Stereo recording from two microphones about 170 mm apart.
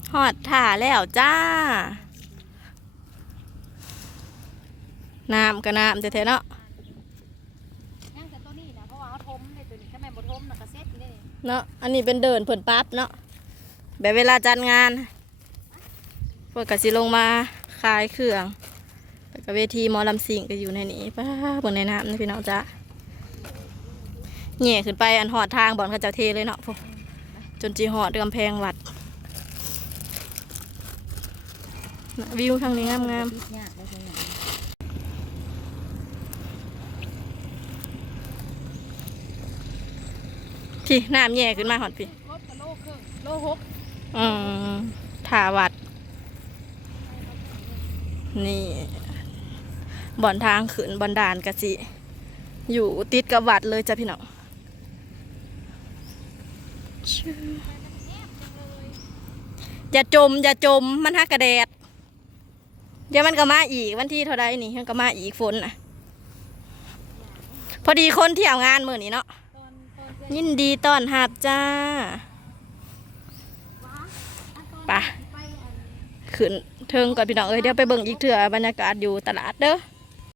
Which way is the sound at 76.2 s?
15° right (ahead or behind).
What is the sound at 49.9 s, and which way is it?
Speech, 5° right (ahead or behind).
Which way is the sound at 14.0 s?
15° right (ahead or behind).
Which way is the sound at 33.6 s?
40° left (ahead or behind).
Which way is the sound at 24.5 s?
Centre (ahead or behind).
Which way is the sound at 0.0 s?
5° right (ahead or behind).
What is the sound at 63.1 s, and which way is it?
A woman's voice, 15° right (ahead or behind).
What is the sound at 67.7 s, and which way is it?
Speech, 10° right (ahead or behind).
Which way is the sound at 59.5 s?
5° right (ahead or behind).